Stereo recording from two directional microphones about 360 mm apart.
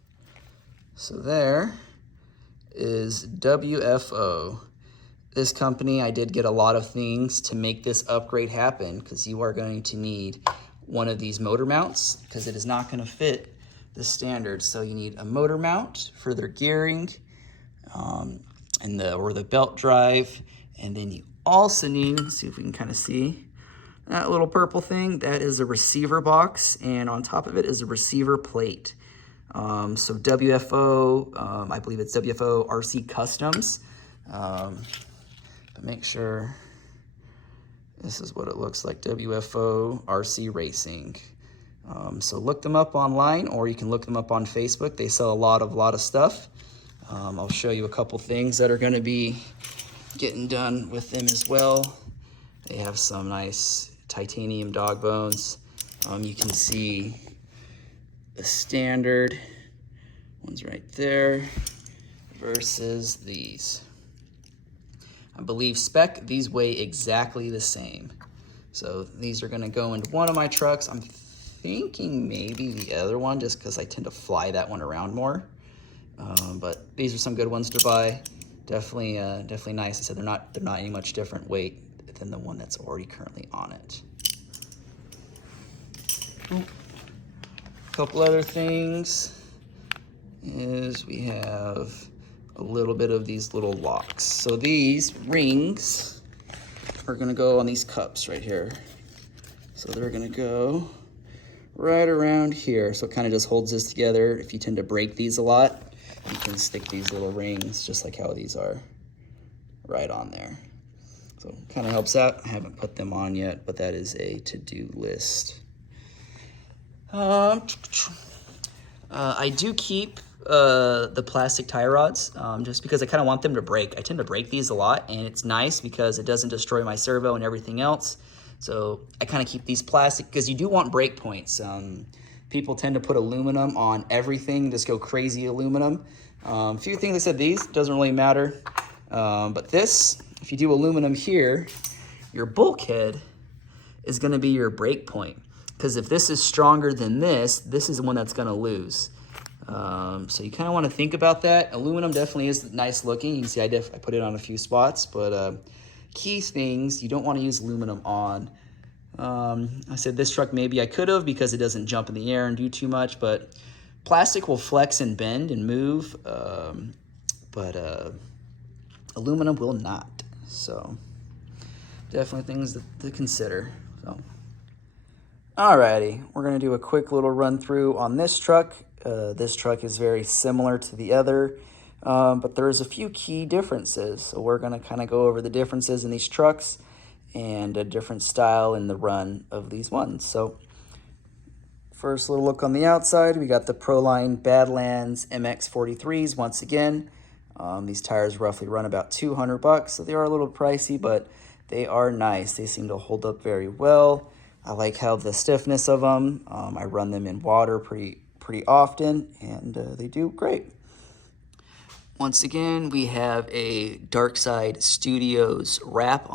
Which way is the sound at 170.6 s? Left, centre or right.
Centre.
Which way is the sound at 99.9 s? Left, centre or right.
Centre.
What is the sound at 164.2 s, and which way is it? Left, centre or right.
Speech, centre.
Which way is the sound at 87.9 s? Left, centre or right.
Centre.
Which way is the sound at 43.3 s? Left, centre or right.
Centre.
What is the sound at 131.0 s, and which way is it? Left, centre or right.
Speech, centre.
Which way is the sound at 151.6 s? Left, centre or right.
Right.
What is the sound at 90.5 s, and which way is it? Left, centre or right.
Speech, centre.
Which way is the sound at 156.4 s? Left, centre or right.
Centre.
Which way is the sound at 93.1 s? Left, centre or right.
Centre.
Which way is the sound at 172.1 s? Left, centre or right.
Centre.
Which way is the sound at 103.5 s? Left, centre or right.
Right.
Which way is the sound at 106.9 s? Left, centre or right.
Centre.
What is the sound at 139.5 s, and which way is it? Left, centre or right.
Speech, right.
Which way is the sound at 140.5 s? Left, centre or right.
Centre.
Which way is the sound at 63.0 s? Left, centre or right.
Right.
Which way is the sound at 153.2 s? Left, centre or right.
Right.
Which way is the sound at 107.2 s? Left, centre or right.
Right.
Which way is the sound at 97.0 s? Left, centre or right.
Centre.